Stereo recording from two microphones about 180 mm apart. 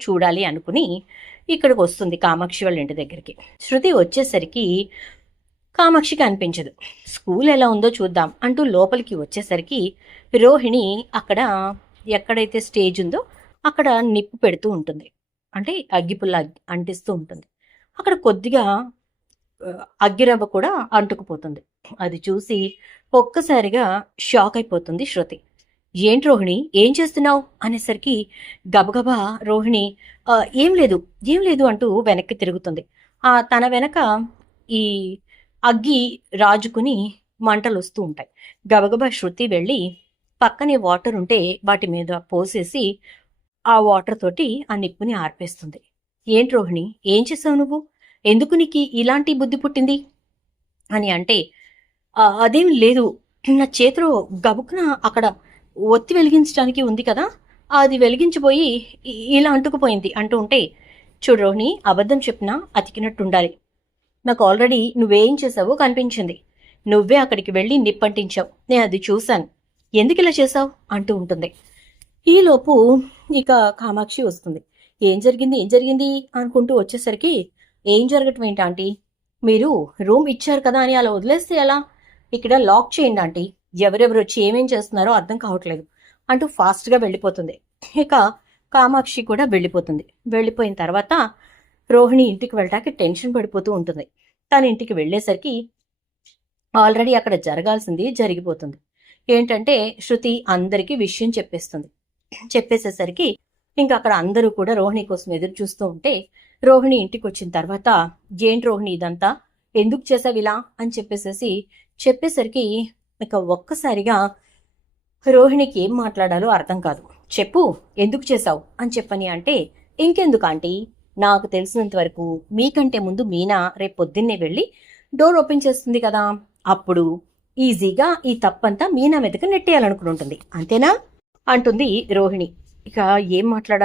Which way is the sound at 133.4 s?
5° right (ahead or behind).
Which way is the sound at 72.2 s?
25° right (ahead or behind).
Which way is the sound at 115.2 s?
20° right (ahead or behind).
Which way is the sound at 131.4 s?
5° right (ahead or behind).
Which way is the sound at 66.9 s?
Centre (ahead or behind).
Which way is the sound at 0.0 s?
Centre (ahead or behind).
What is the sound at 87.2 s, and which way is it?
A woman's voice, 5° right (ahead or behind).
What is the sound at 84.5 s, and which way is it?
A woman's voice, 20° right (ahead or behind).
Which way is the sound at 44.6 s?
5° left (ahead or behind).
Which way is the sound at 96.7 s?
10° right (ahead or behind).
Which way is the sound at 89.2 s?
Centre (ahead or behind).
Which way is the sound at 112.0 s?
5° right (ahead or behind).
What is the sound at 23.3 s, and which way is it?
Speech, 5° right (ahead or behind).